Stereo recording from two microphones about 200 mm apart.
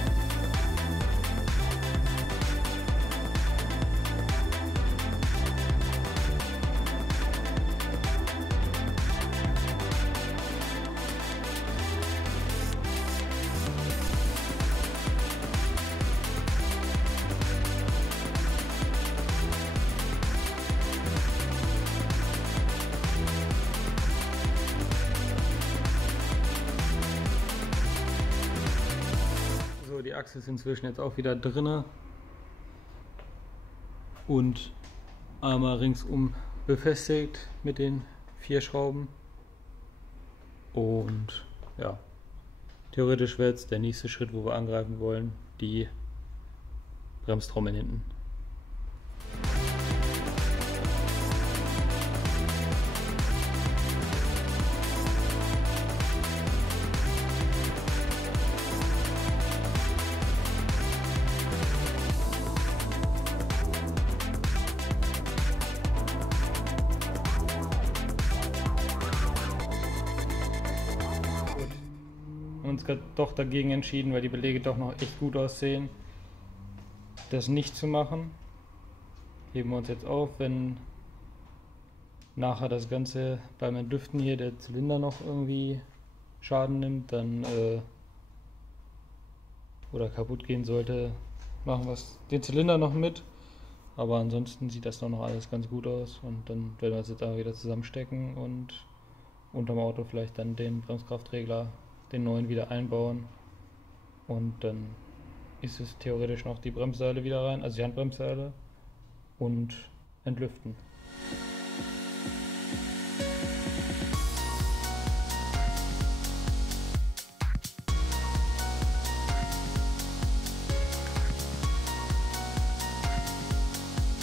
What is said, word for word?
Die Achse ist inzwischen jetzt auch wieder drinne und einmal ringsum befestigt mit den vier Schrauben. Und ja, theoretisch wäre jetzt der nächste Schritt, wo wir angreifen wollen, die Bremstrommeln hinten. Uns doch dagegen entschieden, weil die Belege doch noch echt gut aussehen, das nicht zu machen. Heben wir uns jetzt auf, wenn nachher das Ganze beim Entlüften hier der Zylinder noch irgendwie Schaden nimmt, dann äh, oder kaputt gehen sollte, machen wir den Zylinder noch mit. Aber ansonsten sieht das doch noch alles ganz gut aus und dann werden wir es jetzt auch wieder zusammenstecken und unterm Auto vielleicht dann den Bremskraftregler, den neuen, wieder einbauen und dann ist es theoretisch noch die Bremsseile wieder rein, also die Handbremsseile, und entlüften.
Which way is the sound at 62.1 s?
Centre (ahead or behind).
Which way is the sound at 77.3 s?
5° right (ahead or behind).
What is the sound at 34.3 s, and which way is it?
Speech, 30° left (ahead or behind).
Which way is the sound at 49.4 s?
Centre (ahead or behind).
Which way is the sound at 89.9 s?
5° right (ahead or behind).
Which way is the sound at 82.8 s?
5° right (ahead or behind).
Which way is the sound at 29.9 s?
15° left (ahead or behind).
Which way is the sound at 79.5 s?
5° right (ahead or behind).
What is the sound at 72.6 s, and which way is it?
Speech, 10° right (ahead or behind).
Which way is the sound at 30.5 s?
20° left (ahead or behind).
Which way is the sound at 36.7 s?
15° left (ahead or behind).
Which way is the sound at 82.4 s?
5° right (ahead or behind).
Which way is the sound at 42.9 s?
20° left (ahead or behind).